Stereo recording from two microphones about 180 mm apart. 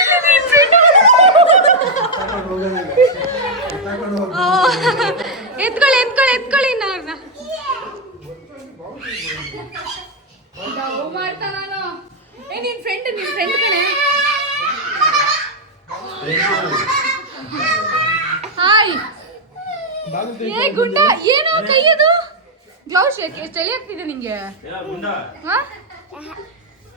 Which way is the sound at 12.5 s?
60° right (ahead or behind).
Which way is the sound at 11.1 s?
65° right (ahead or behind).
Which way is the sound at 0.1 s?
15° right (ahead or behind).